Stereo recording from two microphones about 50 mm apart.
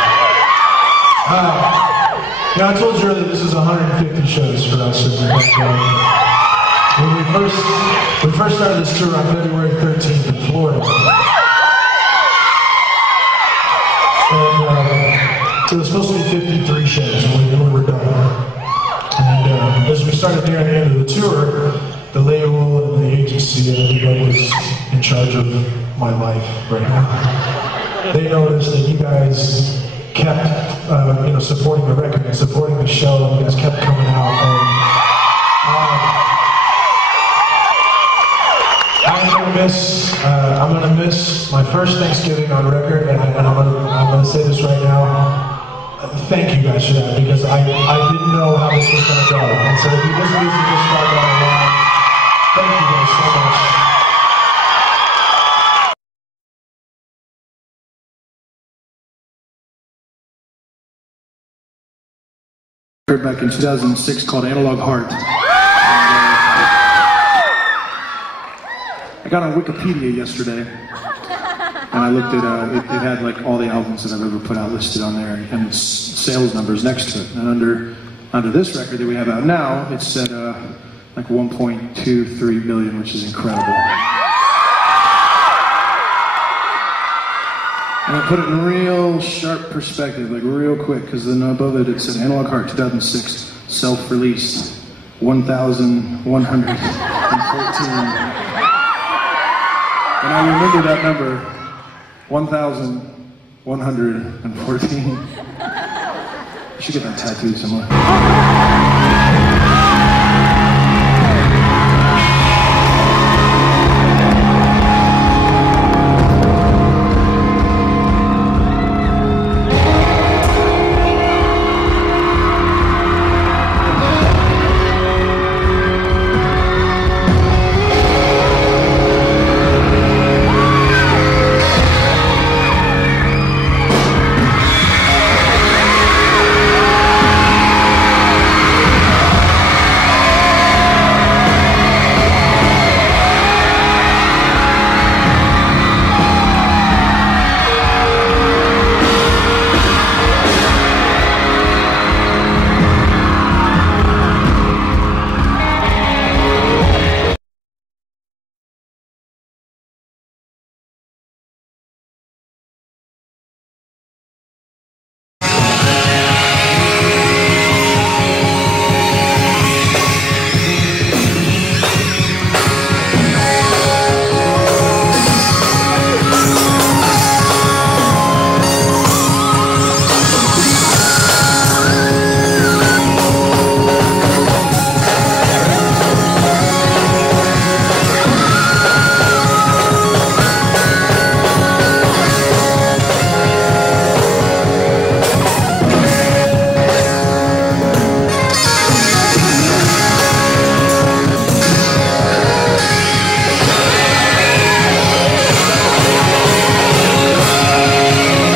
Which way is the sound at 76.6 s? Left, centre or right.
Centre.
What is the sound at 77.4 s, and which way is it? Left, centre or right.
A man's voice, centre.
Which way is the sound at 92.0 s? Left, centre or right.
Right.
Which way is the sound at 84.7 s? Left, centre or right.
Right.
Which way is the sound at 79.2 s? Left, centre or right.
Centre.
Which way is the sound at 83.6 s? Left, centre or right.
Centre.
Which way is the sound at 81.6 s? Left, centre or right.
Centre.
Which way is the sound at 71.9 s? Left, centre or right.
Right.